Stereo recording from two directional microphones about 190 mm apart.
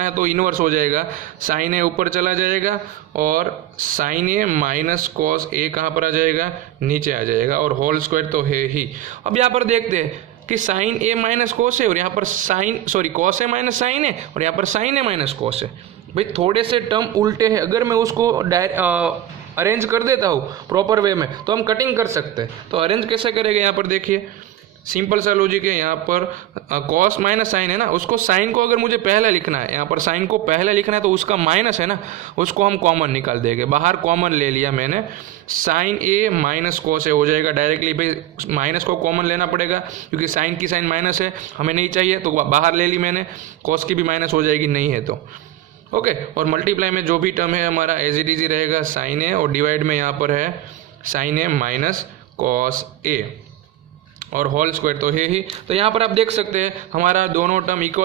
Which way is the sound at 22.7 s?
30° right (ahead or behind).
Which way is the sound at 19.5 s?
15° right (ahead or behind).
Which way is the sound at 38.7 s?
45° right (ahead or behind).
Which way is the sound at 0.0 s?
45° right (ahead or behind).